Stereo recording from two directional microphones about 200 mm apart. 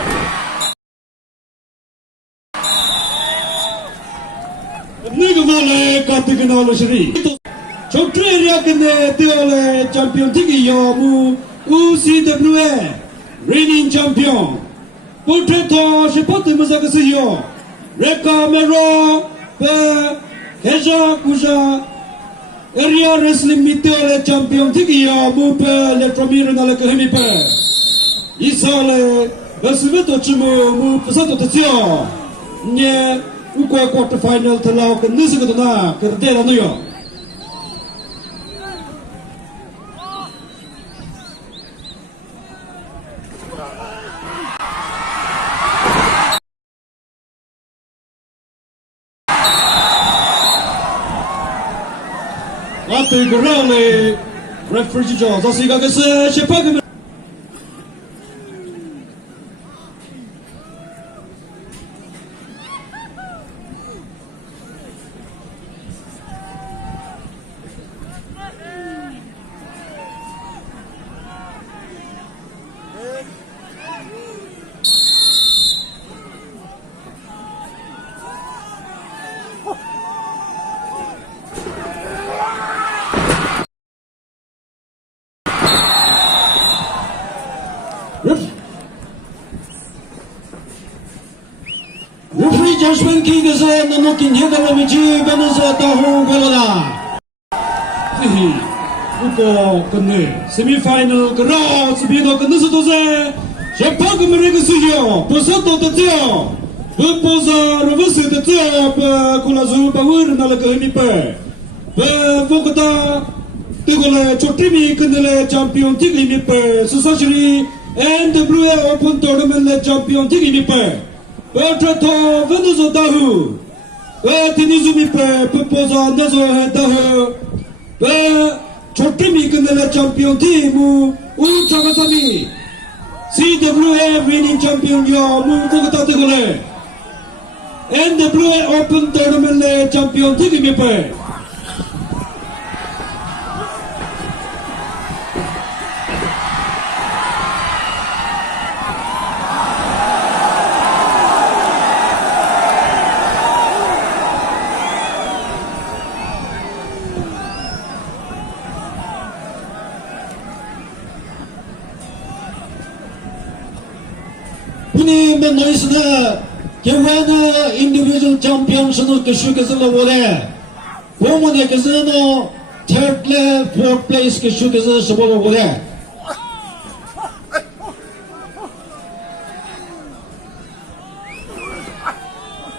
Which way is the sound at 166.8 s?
40° right (ahead or behind).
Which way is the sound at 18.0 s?
40° right (ahead or behind).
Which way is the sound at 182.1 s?
5° left (ahead or behind).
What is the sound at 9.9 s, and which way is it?
Speech, 40° right (ahead or behind).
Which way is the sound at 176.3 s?
20° left (ahead or behind).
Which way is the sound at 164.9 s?
40° right (ahead or behind).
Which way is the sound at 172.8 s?
40° right (ahead or behind).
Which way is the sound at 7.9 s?
40° right (ahead or behind).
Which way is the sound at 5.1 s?
40° right (ahead or behind).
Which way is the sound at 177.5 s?
Centre (ahead or behind).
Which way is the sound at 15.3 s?
40° right (ahead or behind).